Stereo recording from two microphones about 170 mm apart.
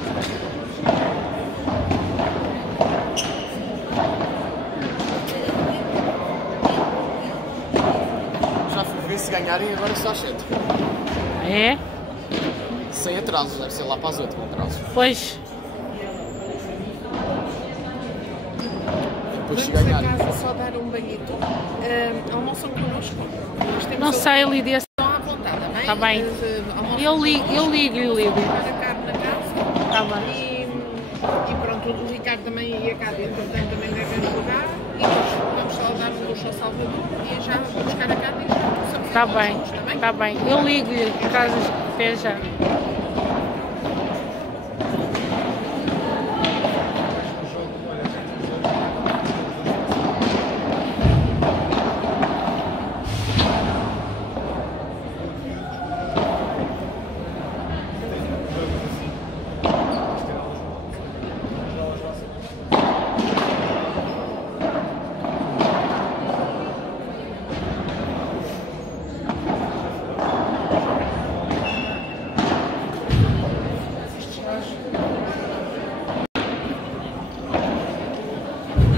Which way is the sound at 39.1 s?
Centre (ahead or behind).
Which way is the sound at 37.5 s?
60° left (ahead or behind).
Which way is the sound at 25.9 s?
Centre (ahead or behind).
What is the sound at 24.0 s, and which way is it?
A woman's voice, centre (ahead or behind).